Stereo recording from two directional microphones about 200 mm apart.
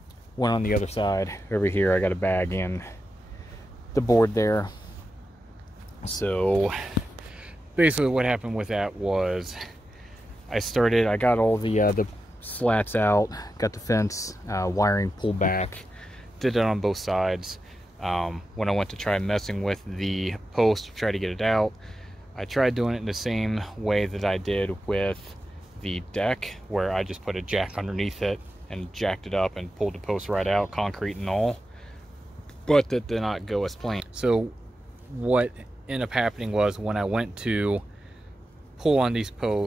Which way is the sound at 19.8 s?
Centre (ahead or behind).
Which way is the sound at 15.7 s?
Centre (ahead or behind).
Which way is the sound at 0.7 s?
35° left (ahead or behind).